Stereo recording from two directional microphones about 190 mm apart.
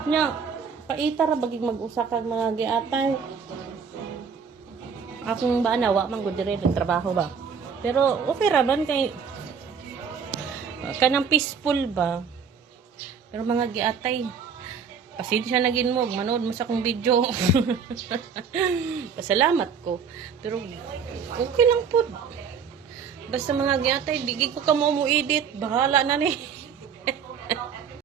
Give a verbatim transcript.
Nya, paita ra bagig mag-usa kag mga giatay. Akong ba na wa man gud dire nagtrabaho ba. Pero okay ra man kay kanang peaceful ba. Pero mga giatay, pasensya na gin mo, manood mo sa akong video. Pasalamat ko. Pero okay lang po. Basta mga giatay, di ko ka mo mo edit, bahala na ni.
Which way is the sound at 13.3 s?
25° right (ahead or behind).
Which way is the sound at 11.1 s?
15° left (ahead or behind).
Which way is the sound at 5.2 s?
Centre (ahead or behind).